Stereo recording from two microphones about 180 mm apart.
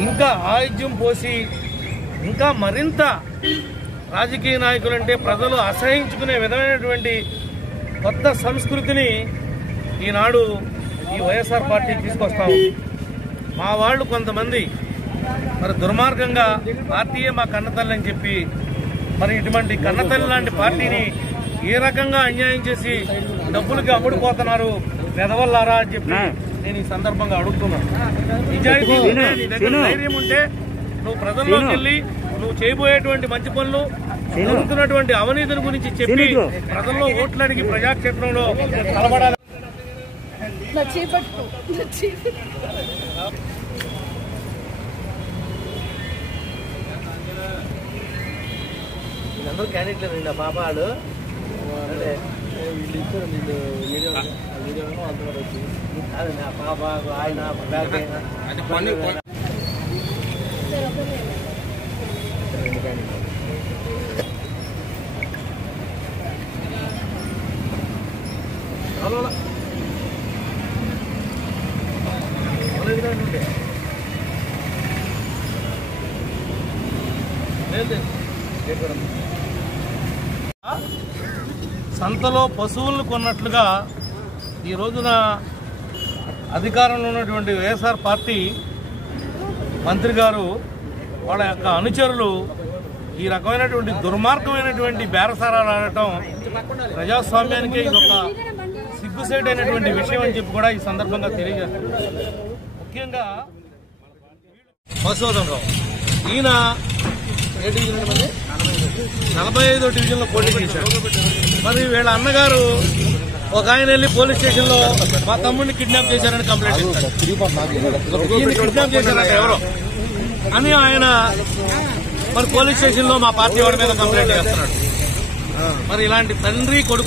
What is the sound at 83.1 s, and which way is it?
Speech, centre (ahead or behind).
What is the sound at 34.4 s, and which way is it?
Speech, 10° left (ahead or behind).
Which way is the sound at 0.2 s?
Centre (ahead or behind).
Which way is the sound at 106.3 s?
Centre (ahead or behind).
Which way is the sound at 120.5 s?
10° right (ahead or behind).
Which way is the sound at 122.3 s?
10° right (ahead or behind).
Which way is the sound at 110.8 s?
55° right (ahead or behind).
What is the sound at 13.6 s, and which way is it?
Speech, centre (ahead or behind).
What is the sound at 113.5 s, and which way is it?
Speech, centre (ahead or behind).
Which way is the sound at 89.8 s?
Centre (ahead or behind).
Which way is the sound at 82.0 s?
5° right (ahead or behind).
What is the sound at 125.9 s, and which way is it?
Speech, centre (ahead or behind).